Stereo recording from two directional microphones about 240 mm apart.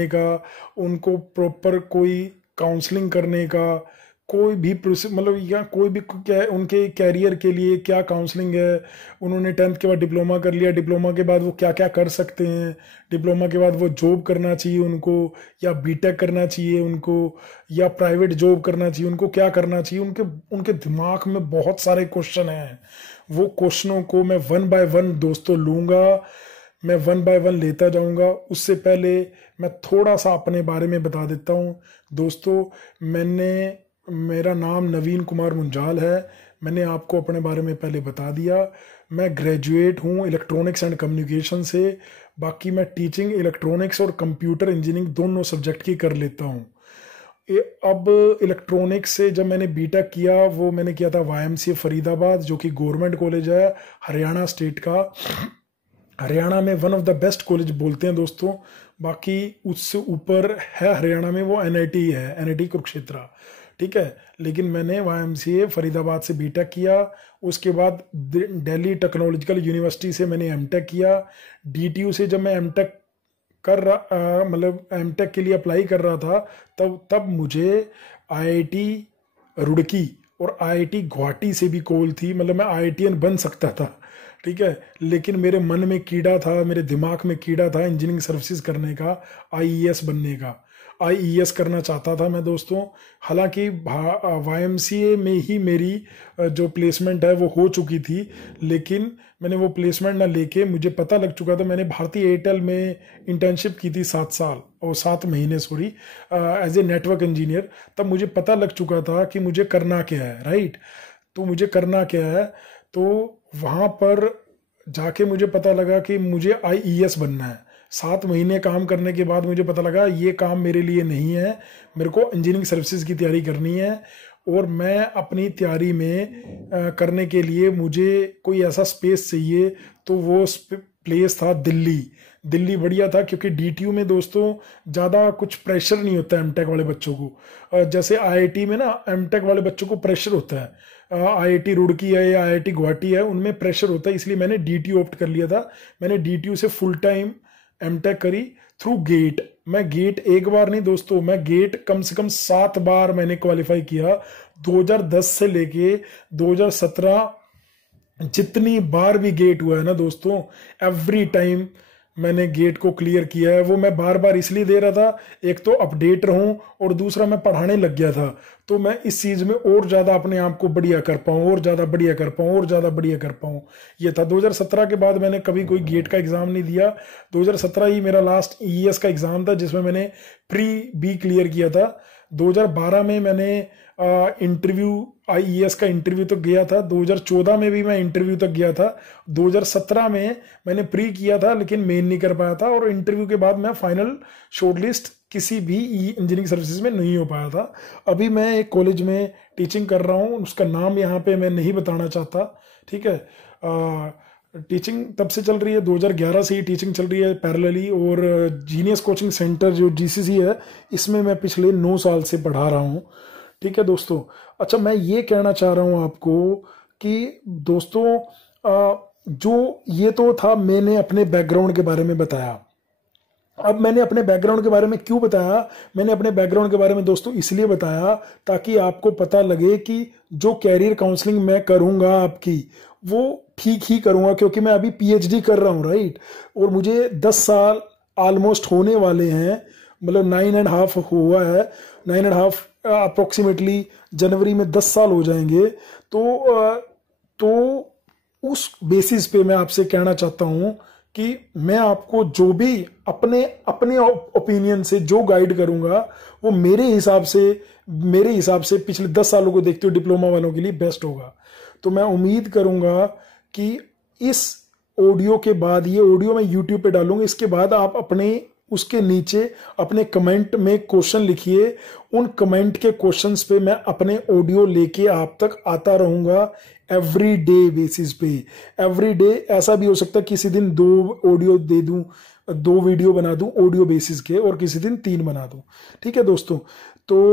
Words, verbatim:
का, उनको प्रॉपर कोई काउंसलिंग करने का, कोई भी मतलब या कोई भी क्या उनके कैरियर के लिए क्या काउंसलिंग है, उन्होंने टेंथ के बाद डिप्लोमा कर लिया, डिप्लोमा के बाद वो क्या क्या कर सकते हैं, डिप्लोमा के बाद वो जॉब करना चाहिए उनको या बीटेक करना चाहिए उनको या प्राइवेट जॉब करना चाहिए, उनको क्या करना चाहिए, उनके उनके दिमाग में बहुत सारे क्वेश्चन हैं। वो क्वेश्चनों को मैं वन बाय वन दोस्तों लूँगा, मैं वन बाय वन लेता जाऊंगा। उससे पहले मैं थोड़ा सा अपने बारे में बता देता हूं दोस्तों। मैंने मेरा नाम नवीन कुमार मुंजाल है, मैंने आपको अपने बारे में पहले बता दिया। मैं ग्रेजुएट हूं इलेक्ट्रॉनिक्स एंड कम्युनिकेशन से, बाकी मैं टीचिंग इलेक्ट्रॉनिक्स और कंप्यूटर इंजीनियरिंग दोनों सब्जेक्ट की कर लेता हूं। अब इलेक्ट्रॉनिक्स से जब मैंने बीटेक किया, वो मैंने किया था वाई एम सी ए फरीदाबाद, जो कि गवर्नमेंट कॉलेज है हरियाणा स्टेट का, हरियाणा में one of the best college बोलते हैं दोस्तों। बाकी उससे ऊपर है हरियाणा में वो एन आई टी है, एन आई टी कुरुक्षेत्र, ठीक है। लेकिन मैंने वाई एम सी ए फरीदाबाद से बीटेक किया, उसके बाद दिल्ली टेक्नोलॉजिकल यूनिवर्सिटी से मैंने एमटेक किया। डी टी यू से जब मैं एमटेक कर रहा मतलब एमटेक के लिए अप्लाई कर रहा था, तब तब मुझे आई आई टी रुड़की और आई आई टी गुवाहाटी से भी कॉल थी, मतलब मैं आई आई टी एन बन सकता था, ठीक है। लेकिन मेरे मन में कीड़ा था, मेरे दिमाग में कीड़ा था इंजीनियरिंग सर्विसेज करने का, आई ई एस बनने का, आई ई एस करना चाहता था मैं दोस्तों। हालांकि वाई एम सी ए में ही मेरी जो प्लेसमेंट है वो हो चुकी थी, लेकिन मैंने वो प्लेसमेंट ना लेके, मुझे पता लग चुका था, मैंने भारतीय एयरटेल में इंटर्नशिप की थी सात साल और सात महीने sorry as a network engineer. तब मुझे पता लग चुका था कि मुझे करना क्या है, राइट। तो मुझे करना क्या है, तो वहाँ पर जाके मुझे पता लगा कि मुझे आई ई एस बनना है। सात महीने काम करने के बाद मुझे पता लगा ये काम मेरे लिए नहीं है, मेरे को इंजीनियरिंग सर्विसेज की तैयारी करनी है। और मैं अपनी तैयारी में आ, करने के लिए मुझे कोई ऐसा स्पेस चाहिए, तो वो प्लेस था दिल्ली। दिल्ली बढ़िया था क्योंकि डी टी यू में दोस्तों ज़्यादा कुछ प्रेशर नहीं होता है एमटेक वाले बच्चों को, जैसे आई आई टी में ना एमटेक वाले बच्चों को प्रेशर होता है। आई आई टी रुड़की है या आई आई टी गुवाहाटी है, उनमें प्रेशर होता है, इसलिए मैंने डी टी यू ऑप्ट कर लिया था। मैंने डी टी यू से फुल टाइम एमटेक करी थ्रू गेट। मैं गेट एक बार नहीं दोस्तों, मैं गेट कम से कम सात बार मैंने क्वालिफाई किया। दो हज़ार दस से लेके दो हज़ार सत्रह जितनी बार भी गेट हुआ है ना दोस्तों, एवरी टाइम मैंने गेट को क्लियर किया है। वो मैं बार बार इसलिए दे रहा था, एक तो अपडेट रहूं और दूसरा मैं पढ़ाने लग गया था, तो मैं इस चीज़ में और ज़्यादा अपने आप को बढ़िया कर पाऊँ और ज़्यादा बढ़िया कर पाऊँ और ज़्यादा बढ़िया कर पाऊँ, ये था। दो हज़ार सत्रह के बाद मैंने कभी कोई गेट का एग्ज़ाम नहीं दिया। दो हज़ार सत्रह ही मेरा लास्ट ई एस का एग्ज़ाम था, जिसमें मैंने प्री बी क्लियर किया था। दो हज़ार बारह में मैंने इंटरव्यू आई ई एस का इंटरव्यू तक गया था। दो हज़ार चौदह में भी मैं इंटरव्यू तक गया था। दो हज़ार सत्रह में मैंने प्री किया था लेकिन मेन नहीं कर पाया था, और इंटरव्यू के बाद मैं फाइनल शॉर्टलिस्ट किसी भी इंजीनियरिंग सर्विसेज में नहीं हो पाया था। अभी मैं एक कॉलेज में टीचिंग कर रहा हूँ, उसका नाम यहाँ पे मैं नहीं बताना चाहता, ठीक है। आ, टीचिंग तब से चल रही है, दो हज़ार ग्यारह से ही टीचिंग चल रही है पैरेलली, और जीनियस कोचिंग सेंटर जो जी सी सी है, इसमें मैं पिछले नौ साल से पढ़ा रहा हूँ, ठीक है दोस्तों। अच्छा, मैं ये कहना चाह रहा हूँ आपको कि दोस्तों आ, जो ये तो था मैंने अपने बैकग्राउंड के बारे में बताया। अब मैंने अपने बैकग्राउंड के बारे में क्यों बताया? मैंने अपने बैकग्राउंड के बारे में दोस्तों इसलिए बताया ताकि आपको पता लगे कि जो कैरियर काउंसलिंग मैं करूंगा आपकी, वो ठीक ही करूंगा, क्योंकि मैं अभी पी एच डी कर रहा हूं, राइट। और मुझे दस साल ऑलमोस्ट होने वाले हैं, मतलब नाइन एंड हाफ हुआ है, नाइन एंड हाफ अप्रोक्सीमेटली जनवरी में दस साल हो जाएंगे। तो तो उस बेसिस पे मैं आपसे कहना चाहता हूं कि मैं आपको जो भी अपने अपने ओपिनियन से जो गाइड करूंगा, वो मेरे हिसाब से मेरे हिसाब से पिछले दस सालों को देखते हुए डिप्लोमा वालों के लिए बेस्ट होगा। तो मैं उम्मीद करूंगा कि इस ऑडियो के बाद, ये ऑडियो मैं यूट्यूब पे डालूंगा, इसके बाद आप अपने उसके नीचे अपने कमेंट में क्वेश्चन लिखिए। उन कमेंट के क्वेश्चंस पे मैं अपने ऑडियो लेके आप तक आता रहूंगा एवरी डे बेसिस पे। एवरी डे ऐसा भी हो सकता है किसी दिन दो ऑडियो दे दूं, दो वीडियो बना दूं ऑडियो बेसिस के, और किसी दिन तीन बना दूं, ठीक है दोस्तों। तो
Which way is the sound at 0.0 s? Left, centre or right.
Left.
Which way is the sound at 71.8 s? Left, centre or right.
Left.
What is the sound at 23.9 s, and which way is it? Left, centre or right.
Speech, left.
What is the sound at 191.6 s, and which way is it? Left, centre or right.
Speech, left.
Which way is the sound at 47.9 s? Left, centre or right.
Left.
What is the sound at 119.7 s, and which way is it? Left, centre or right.
Speech, left.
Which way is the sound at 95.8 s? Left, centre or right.
Left.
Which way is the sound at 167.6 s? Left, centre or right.
Left.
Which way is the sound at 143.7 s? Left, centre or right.
Left.